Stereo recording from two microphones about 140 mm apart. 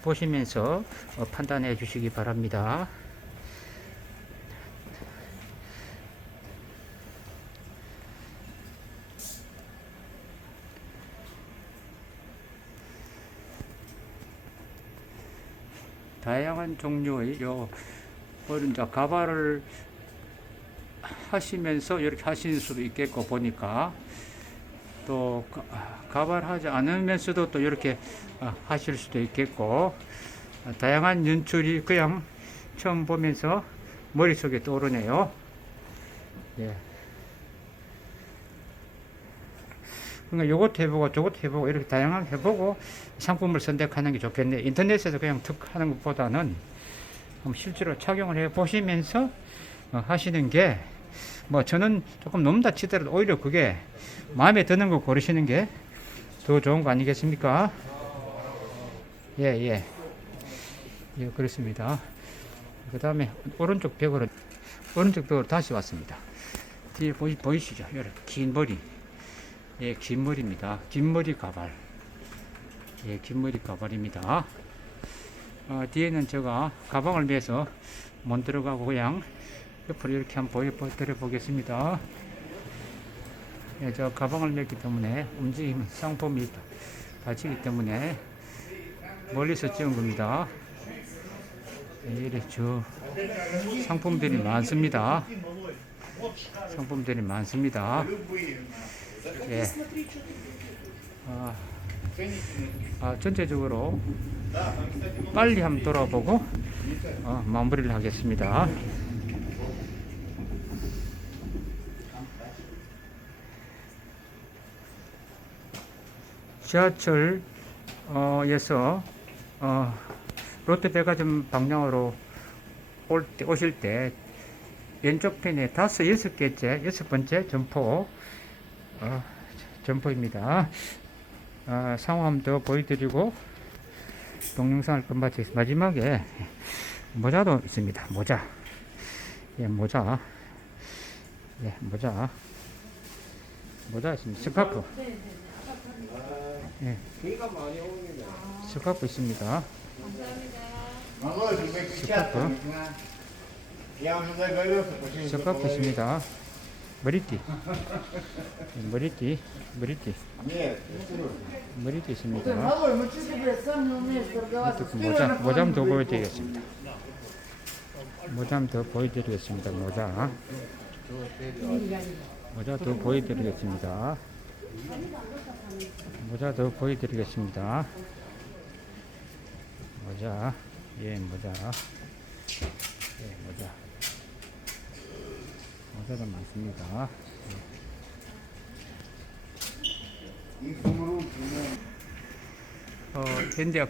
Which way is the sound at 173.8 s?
25° right (ahead or behind).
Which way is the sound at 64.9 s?
5° left (ahead or behind).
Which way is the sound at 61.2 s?
Centre (ahead or behind).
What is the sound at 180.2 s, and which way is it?
Speech, centre (ahead or behind).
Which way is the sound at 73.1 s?
Centre (ahead or behind).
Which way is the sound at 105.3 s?
Centre (ahead or behind).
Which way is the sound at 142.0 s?
5° left (ahead or behind).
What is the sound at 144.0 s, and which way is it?
Speech, 10° left (ahead or behind).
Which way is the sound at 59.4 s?
Centre (ahead or behind).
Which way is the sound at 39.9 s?
10° left (ahead or behind).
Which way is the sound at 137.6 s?
10° left (ahead or behind).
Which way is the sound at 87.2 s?
Centre (ahead or behind).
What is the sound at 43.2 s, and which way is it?
Speech, centre (ahead or behind).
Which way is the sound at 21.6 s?
Centre (ahead or behind).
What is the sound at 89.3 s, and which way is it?
Speech, 5° left (ahead or behind).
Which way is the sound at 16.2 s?
Centre (ahead or behind).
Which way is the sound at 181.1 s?
20° left (ahead or behind).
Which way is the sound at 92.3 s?
5° left (ahead or behind).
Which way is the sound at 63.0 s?
5° right (ahead or behind).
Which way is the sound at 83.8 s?
Centre (ahead or behind).